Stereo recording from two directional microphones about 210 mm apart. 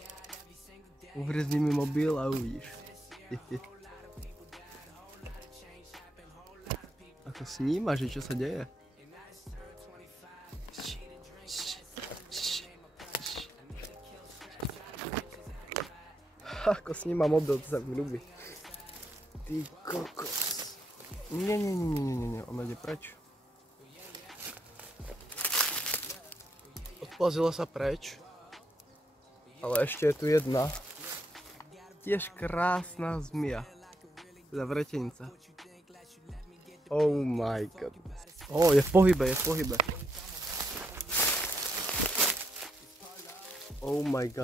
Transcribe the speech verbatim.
Uvřezni mi mobil a uvidíš. Ako sníma, že čo sa deje? Ako sníma mobil, to sa mi ľúbi. Ty kokos. Nie, nie, nie, nie, nie, nie, ona ide preč. Odplazila sa preč. Ale ešte je tu jedna. Tiež krásna zmija. Teda vretenica. Oh my god. Oh, je v pohybe, je v pohybe. Oh my god.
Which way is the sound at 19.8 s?
15° left (ahead or behind).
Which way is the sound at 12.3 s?
Centre (ahead or behind).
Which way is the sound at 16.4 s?
Centre (ahead or behind).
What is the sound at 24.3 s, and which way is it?
Music, 5° right (ahead or behind).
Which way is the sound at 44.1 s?
15° left (ahead or behind).